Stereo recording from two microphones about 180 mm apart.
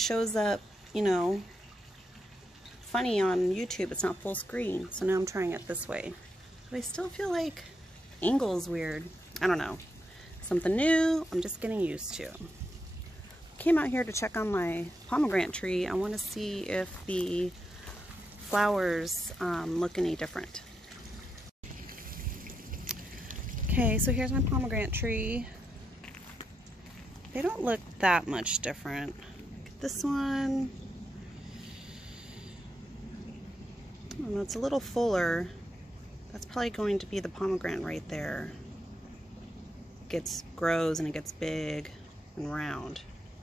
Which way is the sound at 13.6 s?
10° left (ahead or behind).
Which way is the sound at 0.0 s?
Centre (ahead or behind).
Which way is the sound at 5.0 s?
15° right (ahead or behind).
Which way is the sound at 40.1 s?
Centre (ahead or behind).